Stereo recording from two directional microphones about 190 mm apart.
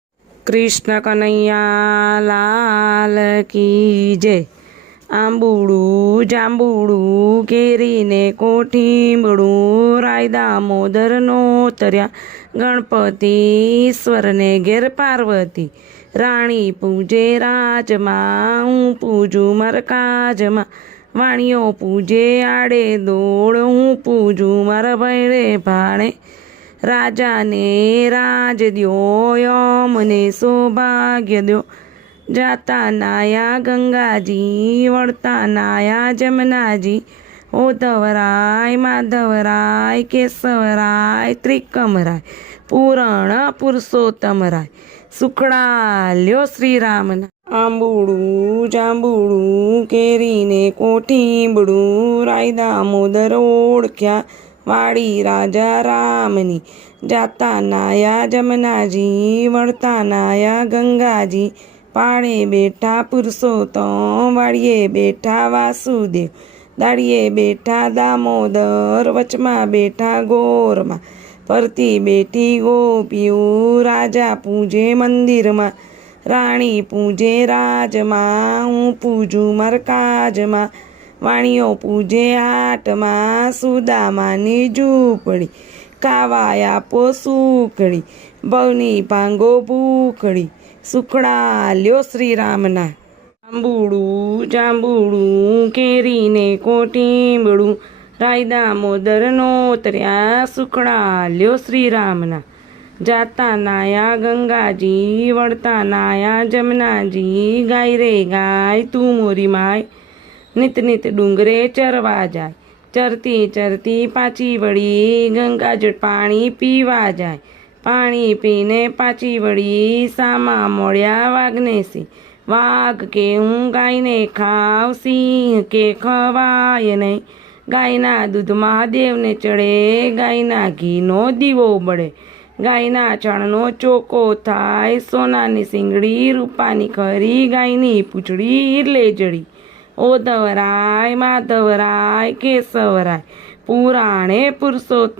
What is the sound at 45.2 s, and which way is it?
Speech, 40° right (ahead or behind).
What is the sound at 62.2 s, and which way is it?
Mantra, 35° right (ahead or behind).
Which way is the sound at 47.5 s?
35° right (ahead or behind).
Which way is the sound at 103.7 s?
25° right (ahead or behind).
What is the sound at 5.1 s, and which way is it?
Speech, 45° right (ahead or behind).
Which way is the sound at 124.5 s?
25° right (ahead or behind).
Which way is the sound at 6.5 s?
45° right (ahead or behind).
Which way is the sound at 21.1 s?
45° right (ahead or behind).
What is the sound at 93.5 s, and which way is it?
Speech, 30° right (ahead or behind).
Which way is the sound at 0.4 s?
45° right (ahead or behind).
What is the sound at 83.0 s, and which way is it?
Speech, 35° right (ahead or behind).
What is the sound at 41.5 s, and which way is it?
Speech, 45° right (ahead or behind).